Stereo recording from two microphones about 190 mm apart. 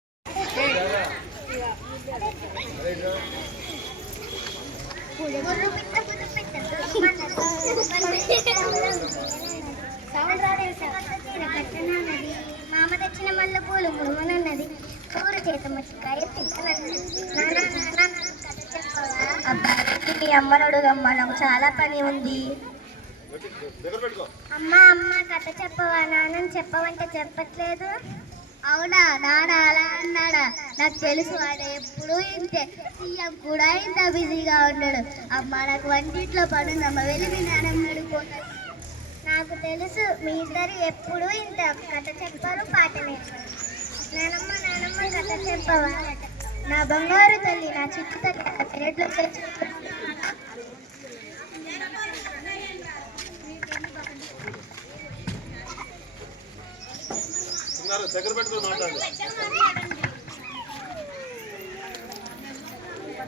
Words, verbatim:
మామ తెచ్చిన మల్ల పూలు మురుమనన్నది కూర చేత మచ్చికాయ తింటానన్నది. కథ చెప్పవా? అబ్బా మీ అమ్మనడుగమ్మ, నాకు చాలా పని ఉంది. అమ్మ అమ్మ కథ చెప్పవా? నాన్నని చెప్పవంటే చెప్పట్లేదు. అవునా, నాన్న అలా అన్నాడా? నాకు తెలుసు, ఆయన ఎప్పుడూ ఇంతే. సీఎం కూడా ఇంత బిజీగా ఉన్నాడు. అమ్మ నాకు వంటింట్లో పడుందమ్మ, వెళ్ళి మీ నాన్నమ్మడు పోతాడు. నాకు తెలుసు, మీ ఇద్దరు ఎప్పుడూ ఇంత కథ చెప్పారు, పాట నేర్పారు. నానమ్మ నానమ్మ కథ చెప్పవా? నా బంగారు తల్లి, నా చిక్కు తల్లి పెరట్లో తెచ్చు. దగ్గర పెట్టుకుని మాట్లాడు.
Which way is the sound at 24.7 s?
50° left (ahead or behind).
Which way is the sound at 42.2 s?
50° left (ahead or behind).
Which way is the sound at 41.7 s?
45° left (ahead or behind).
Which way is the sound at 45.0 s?
55° left (ahead or behind).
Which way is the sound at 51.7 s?
70° left (ahead or behind).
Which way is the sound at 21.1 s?
55° left (ahead or behind).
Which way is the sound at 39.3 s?
50° left (ahead or behind).